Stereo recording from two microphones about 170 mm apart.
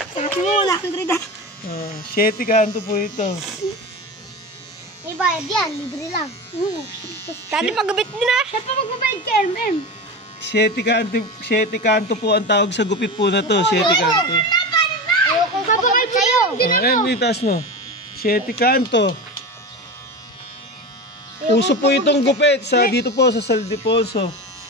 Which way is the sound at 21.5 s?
90° left.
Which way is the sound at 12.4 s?
90° left.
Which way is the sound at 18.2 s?
60° left (ahead or behind).